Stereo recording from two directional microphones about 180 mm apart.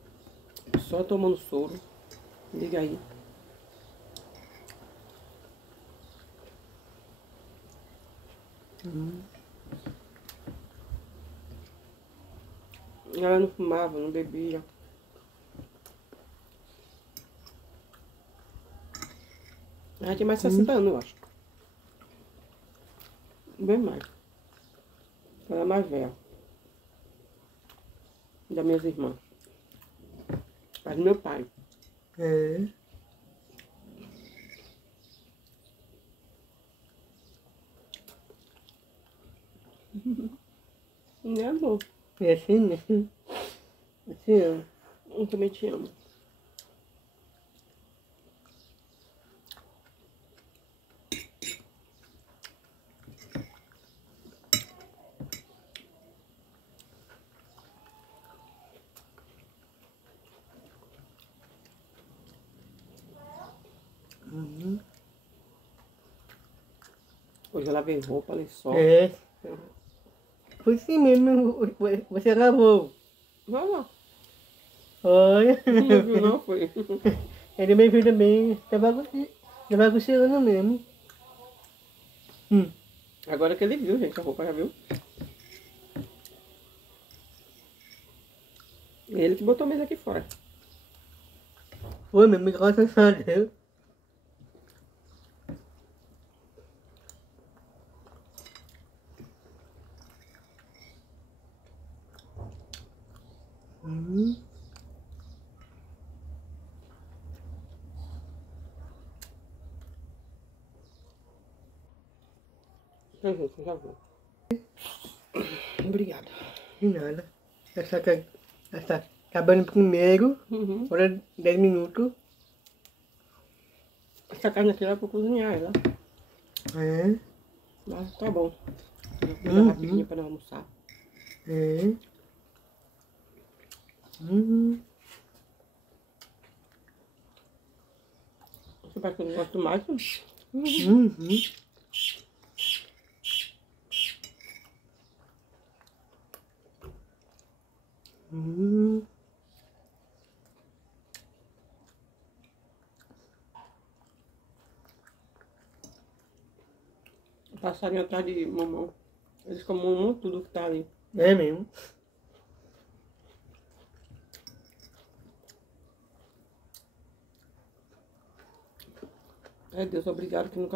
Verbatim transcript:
Só tomando soro. Liga aí. Hum. Ela não fumava, não bebia. Ela tinha mais de sessenta hum. anos, eu acho. Bem mais. Ela é mais velha. Das minhas irmãs. Pai do meu pai. É. Não é amor. É assim, né? Assim, ó. Eu também te amo. Uhum. Hoje eu lavei roupa, lençol. É. Foi sim mesmo, você lavou. Vamos. Olha. Não viu não, foi. Ele me viu também, tava cochilando mesmo. Hum. Agora que ele viu, gente, a roupa já viu. Ele que botou mesmo aqui fora. Foi mesmo, graças a Deus. Uhum. Já vou, já vou. Obrigada. De nada. Essa aqui está acabando primeiro, uhum. Fora dez minutos. Essa carne aqui era para cozinhar ela. É. Mas tá bom. Vou pegar uhum. rapidinho para almoçar. É. Uhum. Você vai que eu não gosto mais? Uhum. Uhum. Uhum. Passarinho atrás de mamão. Eles comem tudo que tá ali. É mesmo. É Deus, obrigado que nunca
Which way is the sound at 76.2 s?
20° right (ahead or behind).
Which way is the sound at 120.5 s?
20° right (ahead or behind).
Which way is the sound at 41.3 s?
20° right (ahead or behind).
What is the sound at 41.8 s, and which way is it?
Speech, centre (ahead or behind).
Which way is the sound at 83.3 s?
20° right (ahead or behind).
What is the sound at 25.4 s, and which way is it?
Speech, 25° right (ahead or behind).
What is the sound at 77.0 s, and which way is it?
Speech, 5° left (ahead or behind).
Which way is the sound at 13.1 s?
25° right (ahead or behind).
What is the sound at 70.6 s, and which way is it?
Speech, 5° left (ahead or behind).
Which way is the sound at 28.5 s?
30° right (ahead or behind).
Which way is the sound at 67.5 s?
30° right (ahead or behind).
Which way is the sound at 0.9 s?
20° right (ahead or behind).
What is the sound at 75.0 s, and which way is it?
Speech, 5° left (ahead or behind).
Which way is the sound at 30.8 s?
20° right (ahead or behind).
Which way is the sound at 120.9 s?
Centre (ahead or behind).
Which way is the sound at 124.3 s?
20° right (ahead or behind).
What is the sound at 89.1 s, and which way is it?
Speech, 20° right (ahead or behind).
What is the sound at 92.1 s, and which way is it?
Speech, 5° left (ahead or behind).